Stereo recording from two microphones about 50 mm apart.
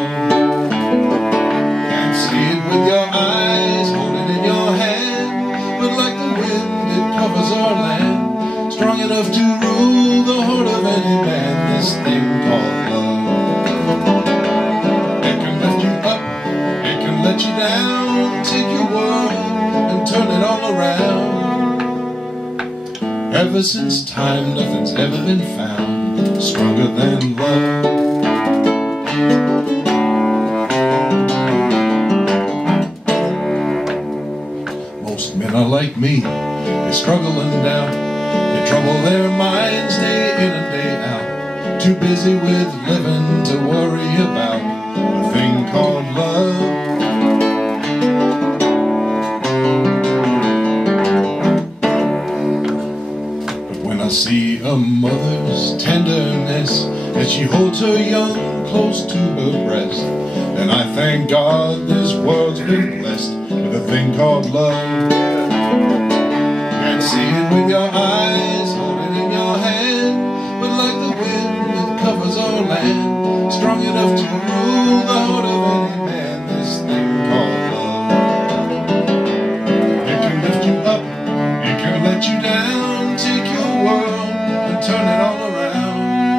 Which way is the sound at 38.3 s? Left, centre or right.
Centre.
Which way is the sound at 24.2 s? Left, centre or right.
Centre.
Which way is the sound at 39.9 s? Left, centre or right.
Left.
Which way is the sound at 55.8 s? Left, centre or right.
Centre.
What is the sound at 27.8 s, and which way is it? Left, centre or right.
Music, centre.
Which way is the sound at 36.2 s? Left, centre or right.
Centre.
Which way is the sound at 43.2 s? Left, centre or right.
Centre.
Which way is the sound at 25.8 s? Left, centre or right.
Centre.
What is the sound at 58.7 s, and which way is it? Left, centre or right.
Music, centre.